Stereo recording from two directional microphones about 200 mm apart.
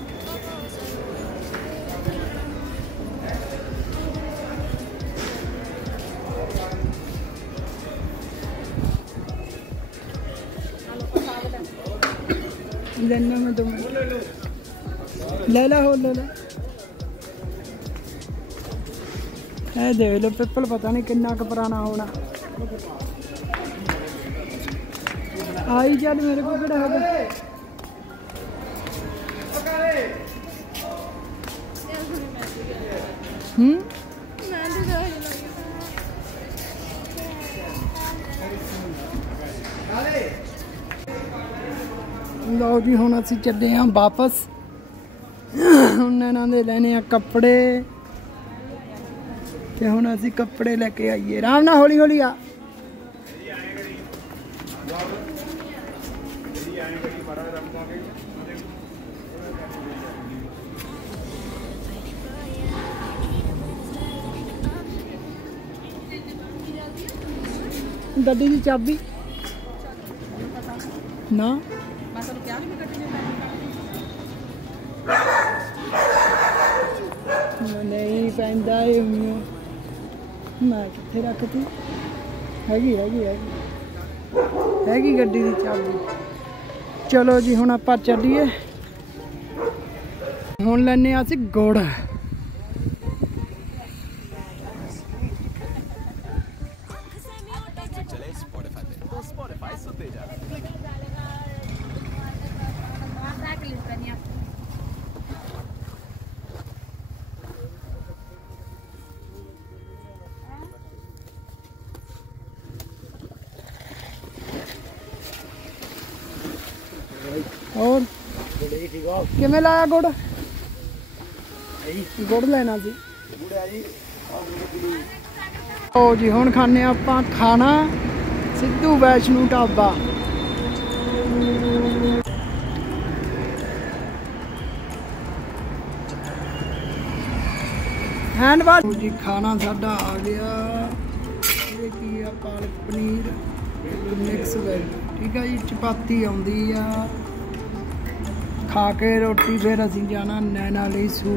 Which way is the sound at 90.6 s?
Centre (ahead or behind).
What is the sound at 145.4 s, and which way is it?
Music, centre (ahead or behind).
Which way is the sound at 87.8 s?
Centre (ahead or behind).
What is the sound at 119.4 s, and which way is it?
Speech, 5° left (ahead or behind).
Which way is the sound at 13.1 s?
50° left (ahead or behind).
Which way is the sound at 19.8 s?
30° left (ahead or behind).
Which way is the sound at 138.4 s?
10° left (ahead or behind).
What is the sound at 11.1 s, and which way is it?
Music, 55° right (ahead or behind).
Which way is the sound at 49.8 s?
15° left (ahead or behind).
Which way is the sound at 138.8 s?
Centre (ahead or behind).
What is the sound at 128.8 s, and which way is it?
Speech, centre (ahead or behind).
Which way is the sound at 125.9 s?
Centre (ahead or behind).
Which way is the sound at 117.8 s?
20° left (ahead or behind).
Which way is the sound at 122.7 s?
Centre (ahead or behind).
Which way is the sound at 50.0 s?
5° left (ahead or behind).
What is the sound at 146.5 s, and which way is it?
Cutlery, 15° left (ahead or behind).